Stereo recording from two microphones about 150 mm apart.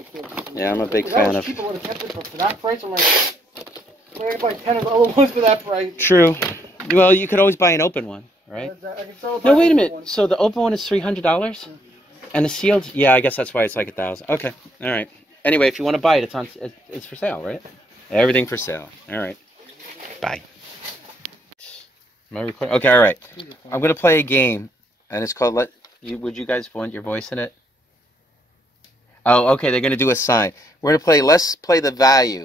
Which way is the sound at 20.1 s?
5° left (ahead or behind).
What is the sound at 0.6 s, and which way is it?
Speech, 15° left (ahead or behind).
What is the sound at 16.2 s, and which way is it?
Speech, centre (ahead or behind).